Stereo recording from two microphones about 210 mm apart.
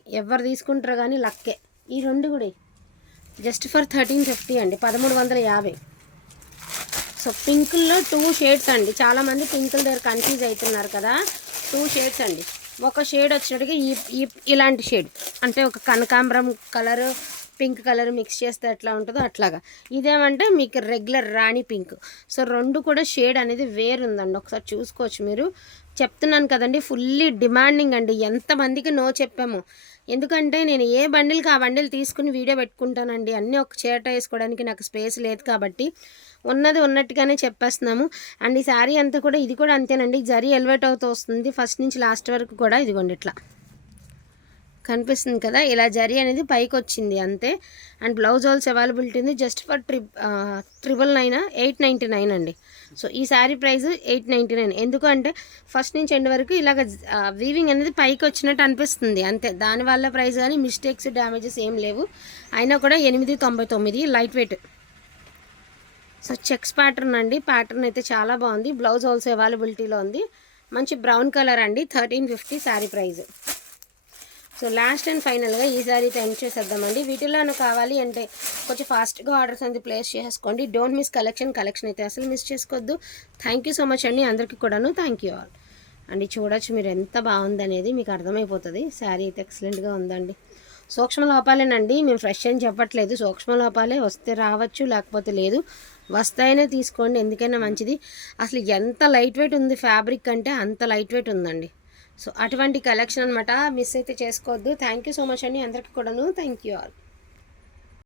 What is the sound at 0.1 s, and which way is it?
Speech, 55° left (ahead or behind).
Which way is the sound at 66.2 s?
60° left (ahead or behind).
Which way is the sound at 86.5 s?
60° left (ahead or behind).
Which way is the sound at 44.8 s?
45° left (ahead or behind).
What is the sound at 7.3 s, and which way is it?
Speech, 60° left (ahead or behind).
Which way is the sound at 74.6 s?
55° left (ahead or behind).